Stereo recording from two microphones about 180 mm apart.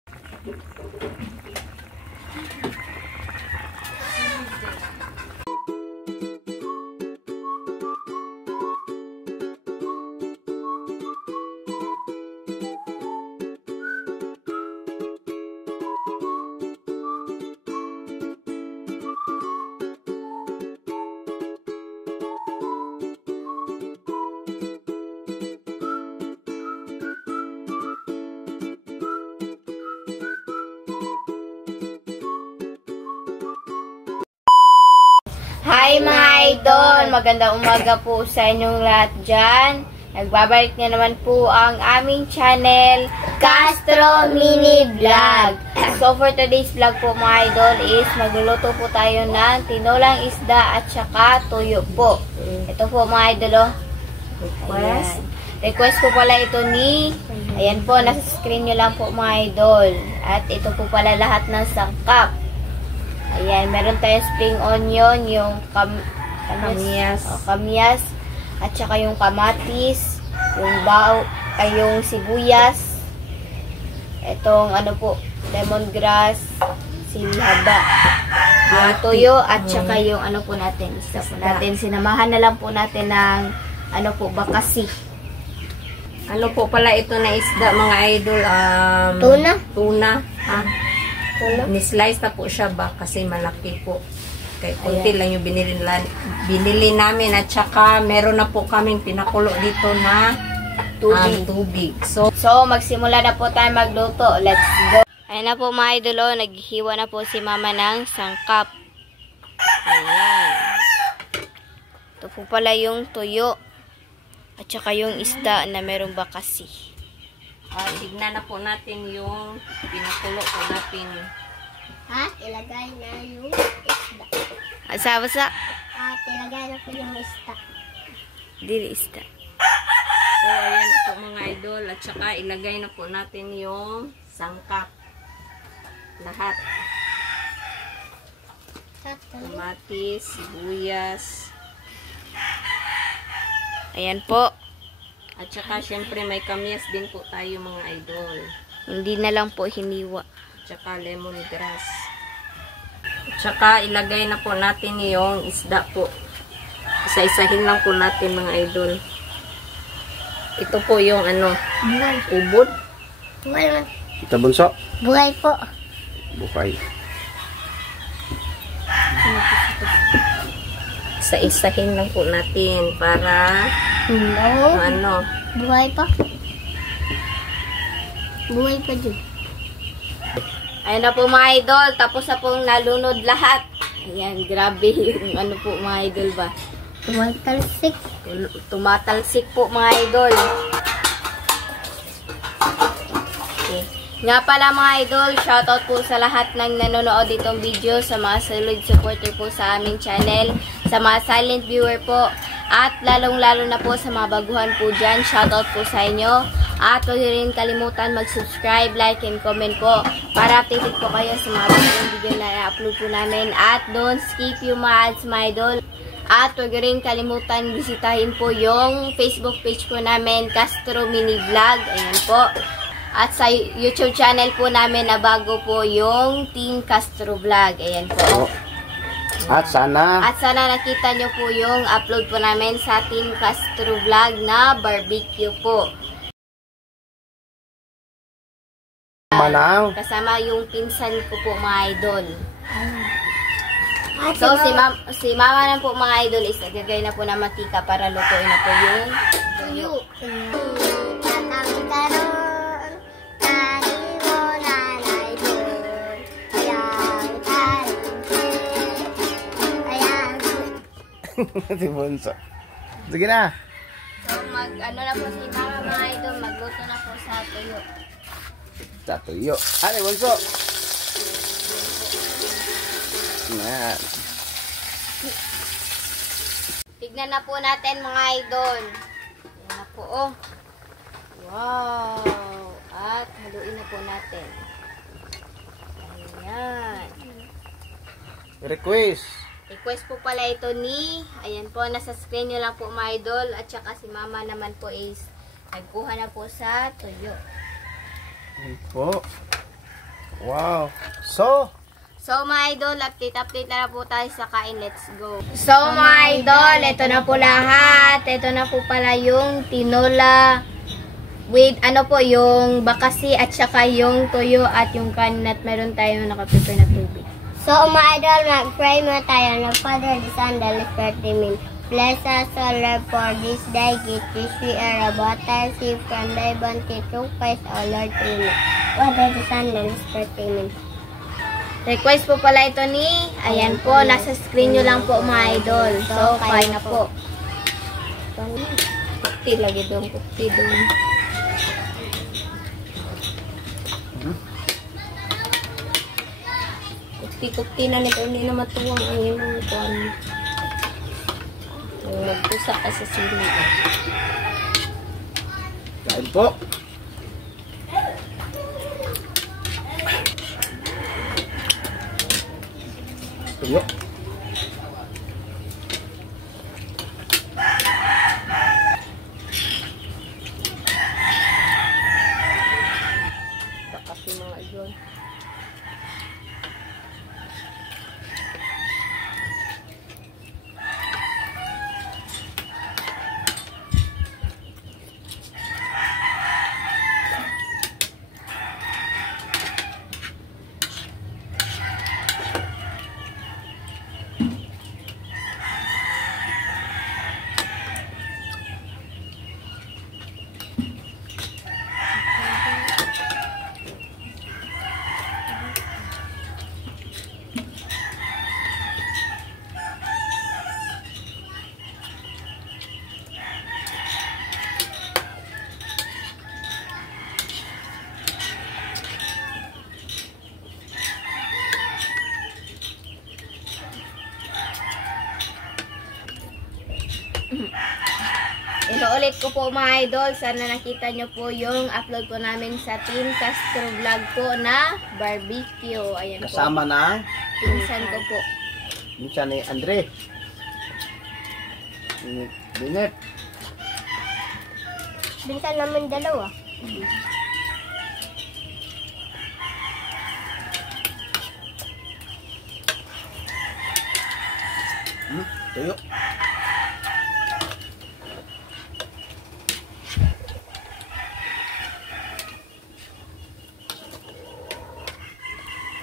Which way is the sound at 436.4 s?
25° left (ahead or behind).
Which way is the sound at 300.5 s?
15° right (ahead or behind).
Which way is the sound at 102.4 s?
5° right (ahead or behind).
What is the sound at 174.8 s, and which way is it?
Speech, 20° left (ahead or behind).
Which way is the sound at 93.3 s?
10° left (ahead or behind).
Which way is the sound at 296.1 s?
25° right (ahead or behind).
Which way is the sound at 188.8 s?
15° left (ahead or behind).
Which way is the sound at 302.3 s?
Centre (ahead or behind).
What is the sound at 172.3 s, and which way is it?
Speech, 10° left (ahead or behind).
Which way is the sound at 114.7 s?
Centre (ahead or behind).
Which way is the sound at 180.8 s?
5° right (ahead or behind).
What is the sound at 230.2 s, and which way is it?
A woman's voice, centre (ahead or behind).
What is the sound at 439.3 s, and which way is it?
Speech, 20° left (ahead or behind).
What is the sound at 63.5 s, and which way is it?
A woman's voice, 10° right (ahead or behind).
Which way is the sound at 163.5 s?
70° left (ahead or behind).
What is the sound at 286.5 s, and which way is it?
Speech, 10° right (ahead or behind).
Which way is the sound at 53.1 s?
10° right (ahead or behind).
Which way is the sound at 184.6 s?
10° right (ahead or behind).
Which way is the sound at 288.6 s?
20° right (ahead or behind).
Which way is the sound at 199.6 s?
Centre (ahead or behind).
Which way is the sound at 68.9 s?
5° right (ahead or behind).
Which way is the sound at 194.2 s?
Centre (ahead or behind).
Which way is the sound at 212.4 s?
10° right (ahead or behind).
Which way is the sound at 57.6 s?
10° right (ahead or behind).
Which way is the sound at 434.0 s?
5° left (ahead or behind).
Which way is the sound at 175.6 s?
30° left (ahead or behind).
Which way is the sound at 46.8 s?
10° right (ahead or behind).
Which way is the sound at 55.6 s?
10° right (ahead or behind).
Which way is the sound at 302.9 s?
Centre (ahead or behind).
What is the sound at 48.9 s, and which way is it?
A woman's voice, 10° right (ahead or behind).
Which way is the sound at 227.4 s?
Centre (ahead or behind).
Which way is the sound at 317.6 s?
10° right (ahead or behind).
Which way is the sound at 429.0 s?
5° left (ahead or behind).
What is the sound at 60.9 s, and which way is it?
A woman's voice, 10° right (ahead or behind).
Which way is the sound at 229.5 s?
15° right (ahead or behind).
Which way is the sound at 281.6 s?
15° right (ahead or behind).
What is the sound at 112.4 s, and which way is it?
Speech, centre (ahead or behind).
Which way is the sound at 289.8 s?
Centre (ahead or behind).